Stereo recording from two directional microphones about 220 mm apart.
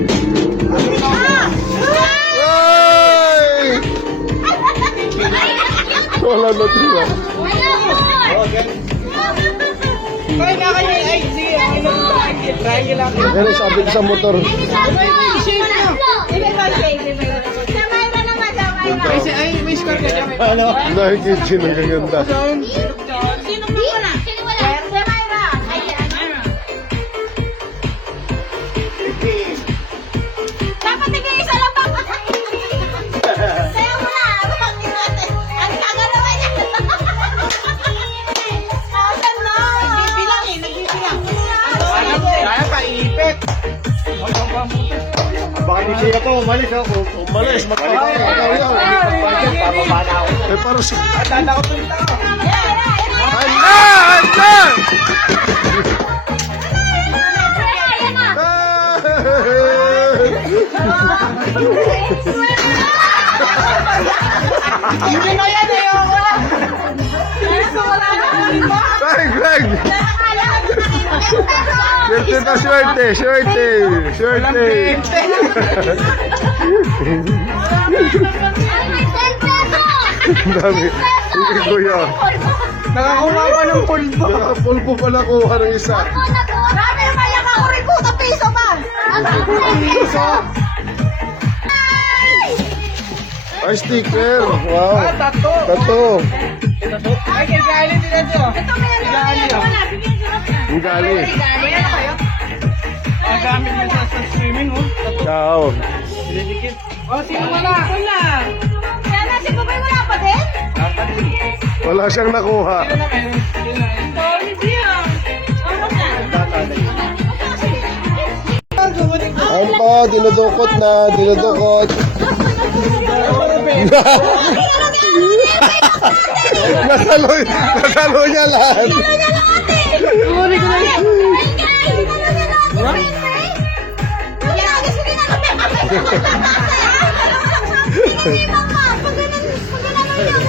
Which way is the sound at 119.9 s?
40° right (ahead or behind).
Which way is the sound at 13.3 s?
20° right (ahead or behind).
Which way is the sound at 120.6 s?
20° right (ahead or behind).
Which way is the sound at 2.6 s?
25° left (ahead or behind).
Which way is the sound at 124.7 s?
25° right (ahead or behind).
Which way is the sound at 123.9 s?
25° right (ahead or behind).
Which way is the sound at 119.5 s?
20° right (ahead or behind).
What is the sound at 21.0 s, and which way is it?
Speech, 5° right (ahead or behind).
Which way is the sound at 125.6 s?
35° right (ahead or behind).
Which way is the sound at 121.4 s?
45° right (ahead or behind).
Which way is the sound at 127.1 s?
10° right (ahead or behind).